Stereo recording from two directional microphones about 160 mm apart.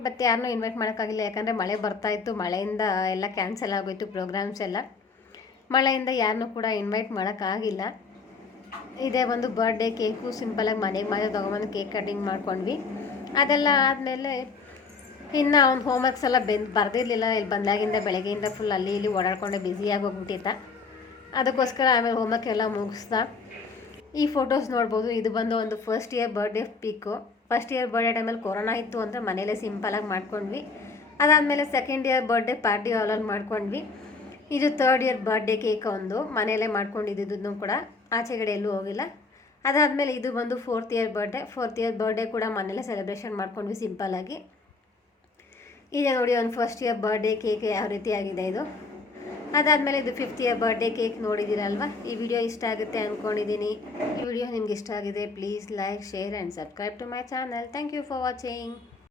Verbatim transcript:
ಮತ್ತು ಯಾರನ್ನೂ ಇನ್ವೈಟ್ ಮಾಡೋಕ್ಕಾಗಿಲ್ಲ, ಯಾಕಂದರೆ ಮಳೆ ಬರ್ತಾಯಿತ್ತು. ಮಳೆಯಿಂದ ಎಲ್ಲ ಕ್ಯಾನ್ಸಲ್ ಆಗೋಯಿತು ಪ್ರೋಗ್ರಾಮ್ಸ್ ಎಲ್ಲ. ಮಳೆಯಿಂದ ಯಾರನ್ನೂ ಕೂಡ ಇನ್ವೈಟ್ ಮಾಡೋಕ್ಕಾಗಿಲ್ಲ. ಇದೇ ಒಂದು ಬರ್ಡೇ ಕೇಕು ಸಿಂಪಲಾಗಿ ಮನೆಗೆ ಮಾತ್ರ ತೊಗೊಂಬಂದು ಕೇಕ್ ಕಟಿಂಗ್ ಮಾಡ್ಕೊಂಡ್ವಿ. ಅದೆಲ್ಲ ಆದಮೇಲೆ ಇನ್ನು ಅವ್ನು ಹೋಮ್ವರ್ಕ್ಸ್ ಎಲ್ಲ ಬೆಂದು ಬರೆದಿರಲಿಲ್ಲ. ಇಲ್ಲಿ ಬಂದಾಗಿಂದ ಬೆಳಗ್ಗೆಯಿಂದ ಫುಲ್ ಅಲ್ಲಿ ಇಲ್ಲಿ ಓಡಾಡ್ಕೊಂಡೆ ಬ್ಯುಸಿಯಾಗಿ ಹೋಗ್ಬಿಟ್ಟಿದ್ದ. ಅದಕ್ಕೋಸ್ಕರ ಆಮೇಲೆ ಹೋಮ್ವರ್ಕ್ ಎಲ್ಲ ಮುಗಿಸ್ದ. ಈ ಫೋಟೋಸ್ ನೋಡ್ಬೋದು. ಇದು ಬಂದು ಒಂದು first year birthday ಪಿಕ್ಕು. First year birthday ಟೈಮಲ್ಲಿ ಕೊರೋನಾ ಇತ್ತು ಅಂತ ಮನೇಲೇ ಸಿಂಪಲಾಗಿ ಮಾಡ್ಕೊಂಡ್ವಿ. ಅದಾದಮೇಲೆ ಸೆಕೆಂಡ್ ಇಯರ್ ಬರ್ಡೇ ಪಾರ್ಟಿ ಹಾಲಲ್ಲಿ ಮಾಡ್ಕೊಂಡ್ವಿ. ಇದು ತರ್ಡ್ ಇಯರ್ ಬರ್ಡೇ ಕೇಕ್ ಒಂದು ಮನೆಯಲ್ಲೇ ಮಾಡ್ಕೊಂಡಿದ್ದು ಕೂಡ, ಆಚೆ ಕಡೆ ಎಲ್ಲೂ ಹೋಗಿಲ್ಲ. ಅದಾದಮೇಲೆ ಇದು ಬಂದು fourth year birthday. Fourth year birthday ಕೂಡ ಮನೇಲೇ ಸೆಲೆಬ್ರೇಷನ್ ಮಾಡ್ಕೊಂಡ್ವಿ ಸಿಂಪಲಾಗಿ. ಈಗ ನೋಡಿ ಒಂದು ಫಸ್ಟ್ ಇಯರ್ ಬರ್ಡೇ ಕೇಕ್ ಯಾವ ರೀತಿ ಆಗಿದೆ ಇದು. ಅದಾದಮೇಲೆ ಇದು ಫಿಫ್ತ್ ಇಯರ್ ಬರ್ಡೇ ಕೇಕ್ ನೋಡಿದ್ದೀರಲ್ವ. ಈ ವಿಡಿಯೋ ಇಷ್ಟ ಆಗುತ್ತೆ ಅಂದ್ಕೊಂಡಿದ್ದೀನಿ. ಈ ವಿಡಿಯೋ ನಿಮ್ಗೆ ಇಷ್ಟ ಆಗಿದೆ, please like, share and subscribe to my channel. Thank you for watching.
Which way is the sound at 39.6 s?
20° left (ahead or behind).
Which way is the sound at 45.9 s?
20° left (ahead or behind).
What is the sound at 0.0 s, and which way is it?
A woman's voice, 20° left (ahead or behind).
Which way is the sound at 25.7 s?
20° left (ahead or behind).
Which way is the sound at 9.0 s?
20° left (ahead or behind).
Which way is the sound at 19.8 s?
25° left (ahead or behind).